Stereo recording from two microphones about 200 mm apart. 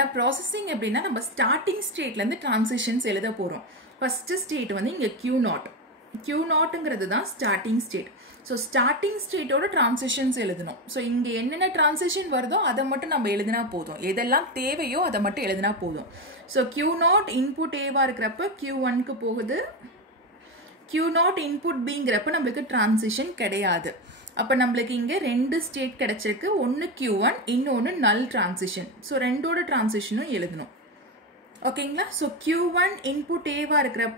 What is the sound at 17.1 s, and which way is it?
A woman's voice, 80° right.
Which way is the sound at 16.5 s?
75° right (ahead or behind).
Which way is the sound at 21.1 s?
80° right.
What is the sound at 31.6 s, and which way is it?
A woman's voice, 60° right (ahead or behind).